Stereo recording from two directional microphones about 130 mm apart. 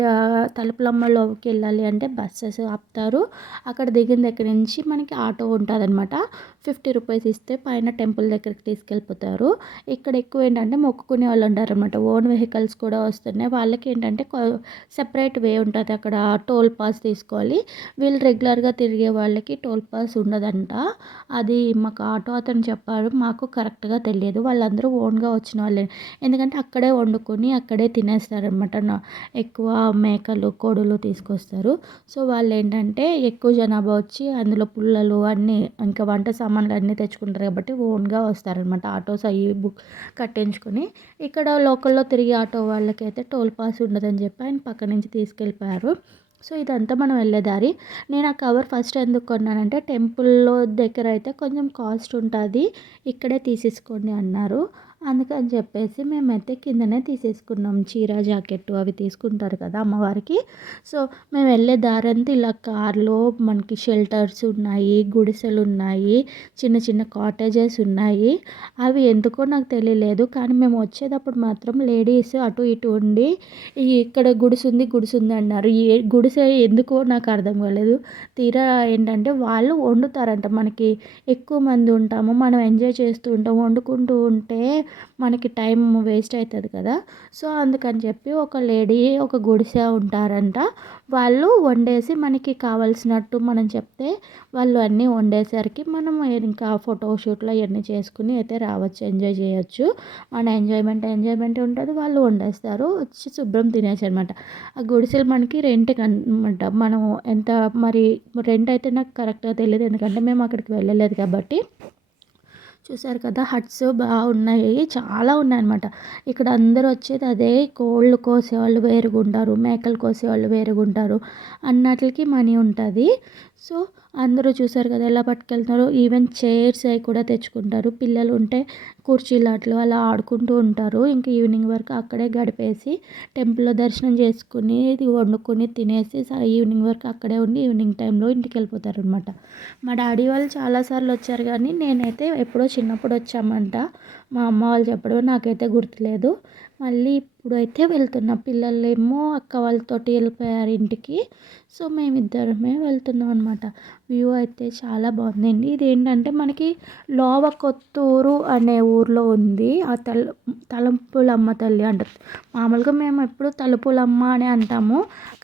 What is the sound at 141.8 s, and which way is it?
Speech, 25° right (ahead or behind).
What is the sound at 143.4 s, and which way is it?
Speech, 15° right (ahead or behind).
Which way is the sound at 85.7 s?
20° right (ahead or behind).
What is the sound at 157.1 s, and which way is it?
Speech, 20° right (ahead or behind).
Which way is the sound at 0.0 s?
30° right (ahead or behind).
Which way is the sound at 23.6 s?
40° right (ahead or behind).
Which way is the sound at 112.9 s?
20° right (ahead or behind).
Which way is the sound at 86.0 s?
35° right (ahead or behind).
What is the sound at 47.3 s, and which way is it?
A woman's voice, 30° right (ahead or behind).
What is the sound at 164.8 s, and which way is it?
Speech, 10° right (ahead or behind).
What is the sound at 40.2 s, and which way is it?
Speech, 20° right (ahead or behind).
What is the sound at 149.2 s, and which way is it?
A woman's voice, 30° right (ahead or behind).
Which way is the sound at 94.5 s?
30° right (ahead or behind).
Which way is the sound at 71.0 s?
30° right (ahead or behind).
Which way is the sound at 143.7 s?
30° right (ahead or behind).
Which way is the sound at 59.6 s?
15° right (ahead or behind).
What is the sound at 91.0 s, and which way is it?
A woman's voice, 25° right (ahead or behind).